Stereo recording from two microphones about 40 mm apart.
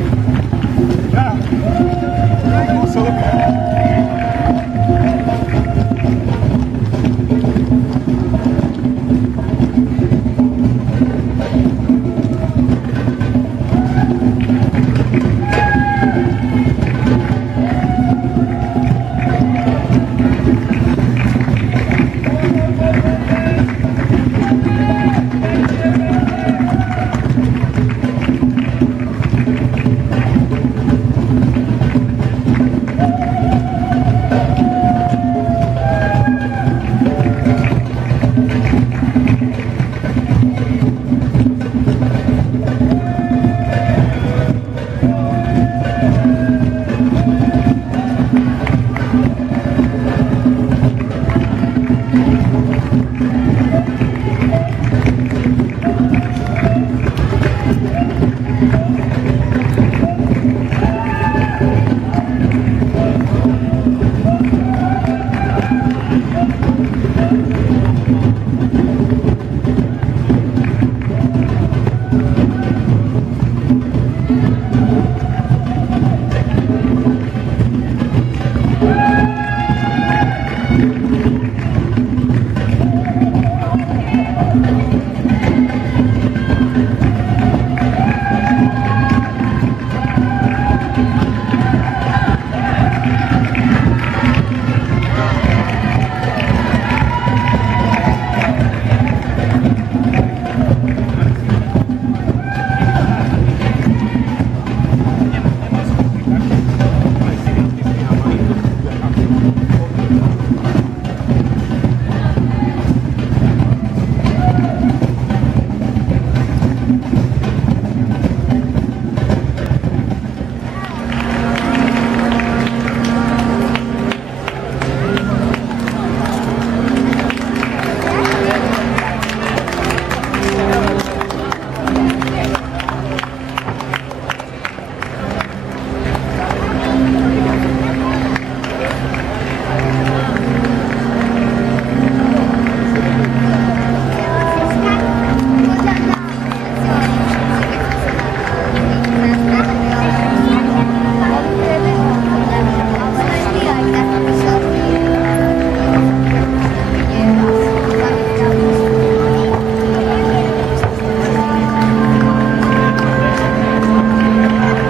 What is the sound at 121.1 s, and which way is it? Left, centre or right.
Run, centre.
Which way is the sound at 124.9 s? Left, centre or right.
Centre.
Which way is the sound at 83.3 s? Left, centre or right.
Centre.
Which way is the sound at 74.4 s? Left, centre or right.
Centre.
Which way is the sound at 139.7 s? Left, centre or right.
Centre.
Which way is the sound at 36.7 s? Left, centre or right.
Centre.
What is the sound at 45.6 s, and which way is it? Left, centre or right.
Music, centre.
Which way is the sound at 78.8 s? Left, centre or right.
Centre.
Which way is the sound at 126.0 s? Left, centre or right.
Centre.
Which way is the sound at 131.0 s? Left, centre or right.
Centre.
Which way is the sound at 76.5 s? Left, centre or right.
Centre.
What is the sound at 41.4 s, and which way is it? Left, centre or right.
Music, centre.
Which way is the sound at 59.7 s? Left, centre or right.
Centre.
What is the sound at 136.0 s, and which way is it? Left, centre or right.
Run, centre.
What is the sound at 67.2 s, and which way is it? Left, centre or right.
Music, centre.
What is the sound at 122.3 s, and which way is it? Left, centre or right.
Music, centre.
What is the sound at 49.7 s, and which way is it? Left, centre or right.
Music, centre.